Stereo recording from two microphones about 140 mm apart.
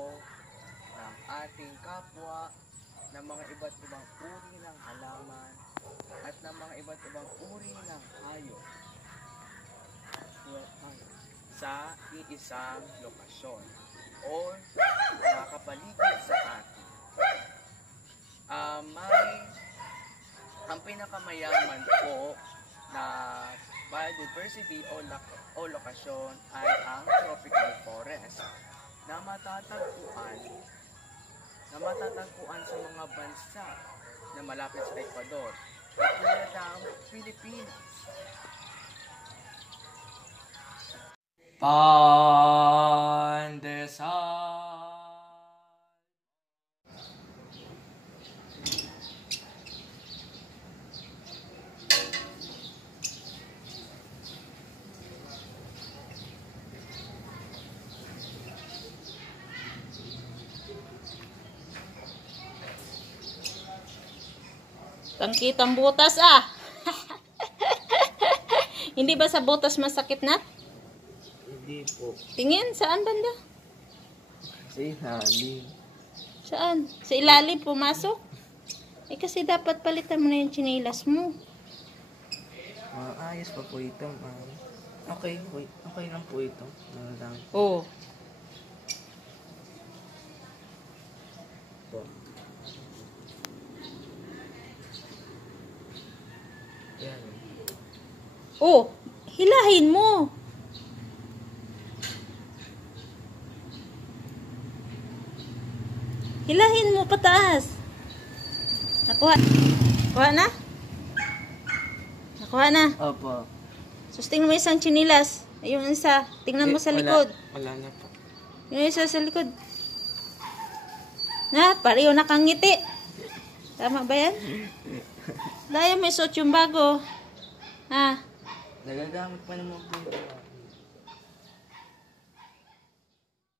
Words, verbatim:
ng ating kapwa ng mga iba't ibang uri ng halaman at ng mga iba't ibang uri ng hayop sa iisang lokasyon o nakapaligid sa atin. Uh, may ang pinakamayaman po na biodiversity o, o lokasyon ay ang tropical forest na matatagpuan na matatagpuan sa mga bansa na malapit sa Ecuador at tulad ng Pilipinas. Pandesal. Tangkitang butas ah. Hindi ba sa butas masakit na? Hindi po. Tingin, saan banda? Sa ilalim. Saan? Sa ilalim pumasok? Eh kasi dapat palitan mo na yung tsinelas mo. Maayos pa po ito, ma'am. Okay, wait. Okay lang po ito. Lang. Oo. Po. Yan. Oh, hilahin mo. Hilahin mo pataas. Nakuha. Nakuha na? Nakuha na? Opo. Susting mo isang chinilas. Ayun isa. Tingnan mo sa likod. Wala, wala na po. Yung isa sa likod. Na, pareho nakangiti. Tama ba yan? Dahil may suot yung bago. Ha? Nagagamit pa naman po.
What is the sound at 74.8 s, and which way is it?
Speech, 5° left (ahead or behind).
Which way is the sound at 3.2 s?
Centre (ahead or behind).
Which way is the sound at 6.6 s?
Centre (ahead or behind).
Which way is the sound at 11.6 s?
5° right (ahead or behind).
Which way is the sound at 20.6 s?
Centre (ahead or behind).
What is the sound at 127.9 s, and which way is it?
Dog, centre (ahead or behind).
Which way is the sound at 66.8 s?
Centre (ahead or behind).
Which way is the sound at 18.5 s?
Centre (ahead or behind).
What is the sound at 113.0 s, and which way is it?
Speech, 15° left (ahead or behind).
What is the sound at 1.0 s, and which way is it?
Speech, 5° left (ahead or behind).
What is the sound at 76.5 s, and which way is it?
Speech, centre (ahead or behind).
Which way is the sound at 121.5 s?
Centre (ahead or behind).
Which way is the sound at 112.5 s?
Centre (ahead or behind).